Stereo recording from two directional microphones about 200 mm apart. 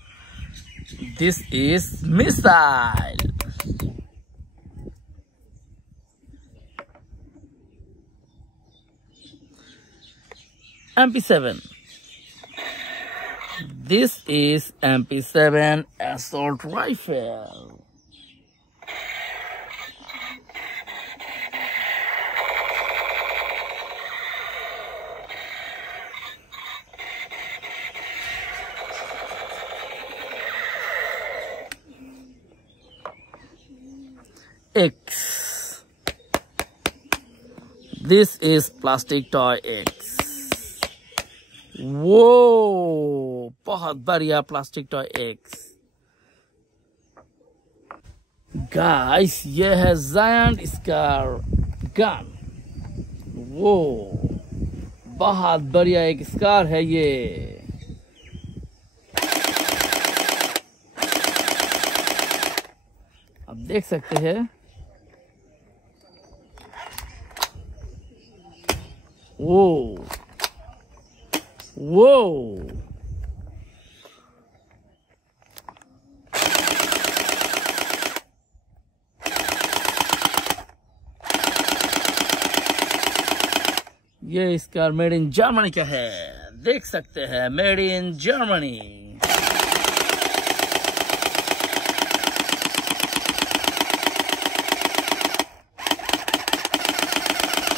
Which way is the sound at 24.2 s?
Centre (ahead or behind).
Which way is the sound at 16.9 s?
30° right (ahead or behind).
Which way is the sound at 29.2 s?
25° right (ahead or behind).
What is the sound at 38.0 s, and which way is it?
Speech, 20° right (ahead or behind).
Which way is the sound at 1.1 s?
30° right (ahead or behind).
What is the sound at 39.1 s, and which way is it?
Speech, 20° right (ahead or behind).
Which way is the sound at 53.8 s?
15° right (ahead or behind).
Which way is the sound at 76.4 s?
50° right (ahead or behind).